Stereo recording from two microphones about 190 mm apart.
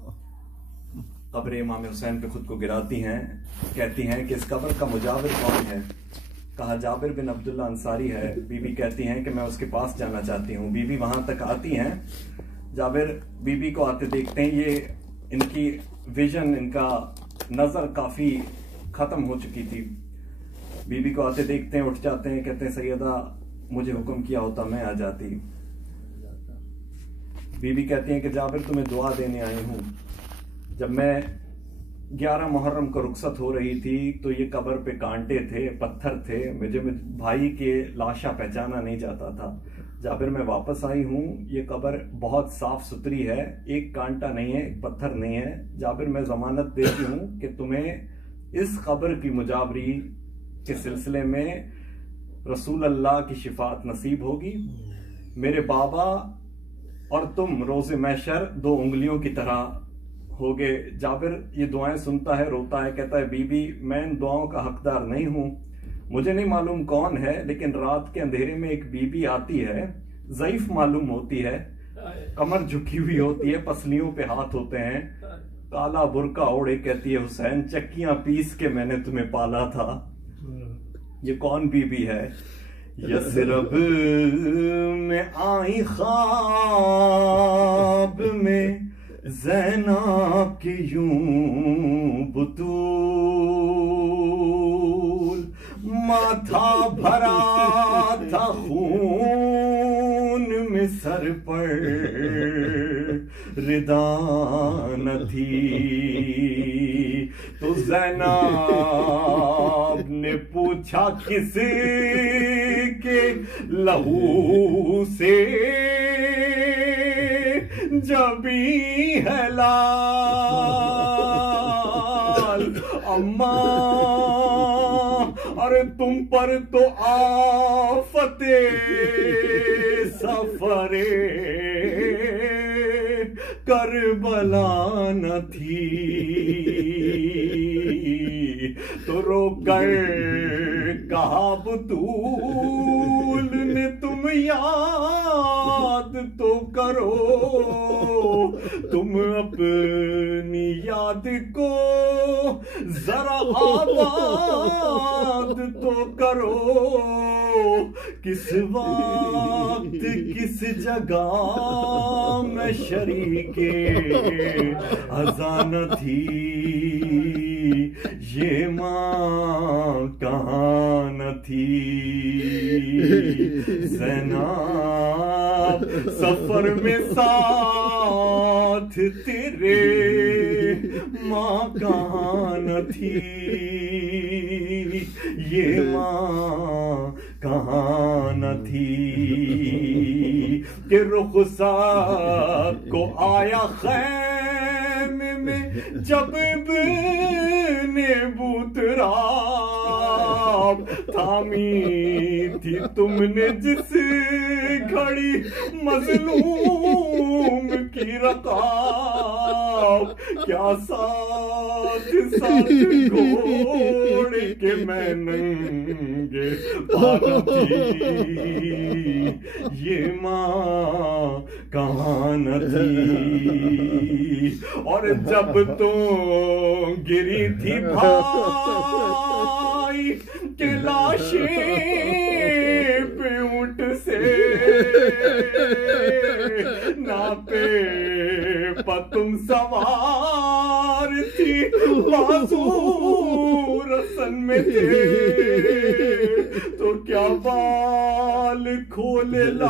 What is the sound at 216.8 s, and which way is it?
Snicker, 65° left (ahead or behind).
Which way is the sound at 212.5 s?
35° left (ahead or behind).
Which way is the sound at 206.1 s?
35° left (ahead or behind).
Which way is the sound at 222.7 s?
60° left (ahead or behind).